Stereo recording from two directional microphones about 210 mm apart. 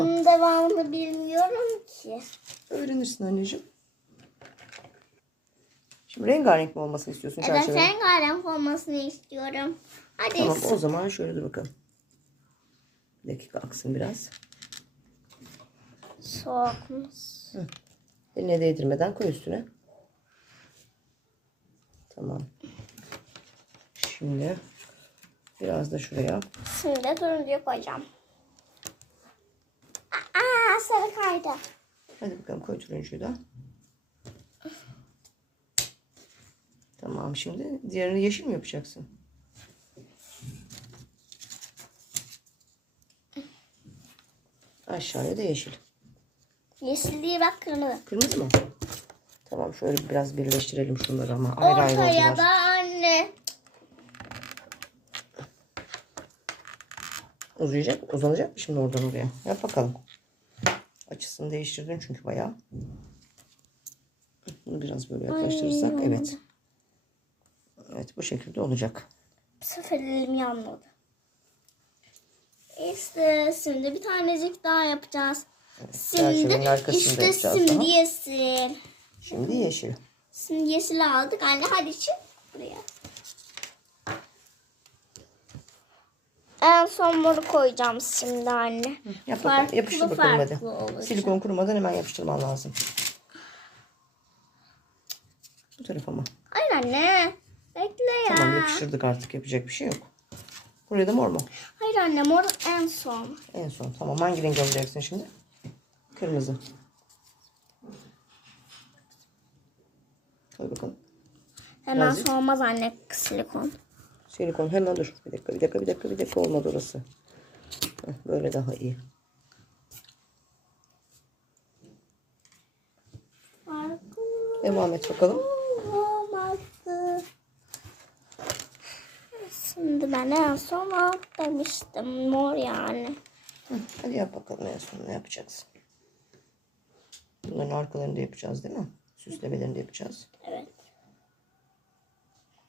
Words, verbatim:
Bunun devamını bilmiyorum ki. Öğrenirsin anneciğim. Şimdi rengarenk mi olmasını istiyorsun? Evet, çerçeve? Rengarenk olmasını istiyorum. Hadi. Tamam, o zaman şöyle dur bakalım. Bir dakika, aksın biraz. Soğukmuş. Hı. Eline değdirmeden koy üstüne. Tamam. Şimdi biraz da şuraya. Şimdi turuncuyu koyacağım. Aa, sarı kaydı. Hadi bakalım, koy turuncuyu da. Tamam, şimdi diğerini yeşil mi yapacaksın? Aşağıya da yeşil. Yeşil değil, bak kırmızı. Kırmızı mı? Tamam, şöyle biraz birleştirelim şunları ama ayrı ayrı oldular. Ortaya da anne. Uzayacak, uzanacak mı şimdi oradan oraya? Yap bakalım. Açısını değiştirdin çünkü bayağı. Bunu biraz böyle yaklaştırırsak. Ay. Evet. Evet, bu şekilde olacak. Bu sefer elim yanmadı. İşte şimdi bir tanecik daha yapacağız. Evet, şimdi işte şimdi yeşil. Şimdi yeşil. Şimdi yeşil aldık. Anne hadi çık buraya. En son moru koyacağım şimdi anne. Yap bakalım. Yapıştır bakalım hadi. Olacak. Silikon kurumadan hemen yapıştırman lazım. Bu tarafa mı? Hayır anne. Bekle ya. Tamam, yapıştırdık artık. Yapacak bir şey yok. Buraya da mor mu? Hayır anne, mor en son. En son. Tamam, hangi renk alacaksın şimdi? Kırmızı. Koy bakalım. Hemen Nazik. Soğumaz anne silikon. Silikon hemen dur. Bir dakika, bir dakika, bir dakika, bir dakika olmadı orası. Heh, böyle daha iyi. Devam et bakalım. Şimdi ben en son al demiştim. Mor yani. Hı, hadi yap bakalım en son ne yapacaksın. Bunların arkalarını da yapacağız değil mi? Süslemelerini de yapacağız. Evet.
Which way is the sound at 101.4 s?
40° left (ahead or behind).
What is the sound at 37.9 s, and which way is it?
Speech, centre (ahead or behind).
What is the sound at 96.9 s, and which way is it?
A child's voice, 35° left (ahead or behind).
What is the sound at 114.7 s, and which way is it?
Speech, 10° left (ahead or behind).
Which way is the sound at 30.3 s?
5° left (ahead or behind).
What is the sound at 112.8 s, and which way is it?
Speech, 65° left (ahead or behind).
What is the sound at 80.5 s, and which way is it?
Speech, 30° left (ahead or behind).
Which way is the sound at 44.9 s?
Centre (ahead or behind).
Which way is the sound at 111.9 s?
40° left (ahead or behind).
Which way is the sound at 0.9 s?
10° left (ahead or behind).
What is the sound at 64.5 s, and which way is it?
A child's voice, 25° left (ahead or behind).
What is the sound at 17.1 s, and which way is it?
Speech, 5° left (ahead or behind).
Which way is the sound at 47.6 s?
25° left (ahead or behind).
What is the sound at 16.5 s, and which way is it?
Speech, 10° right (ahead or behind).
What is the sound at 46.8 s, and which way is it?
A child's voice, 20° left (ahead or behind).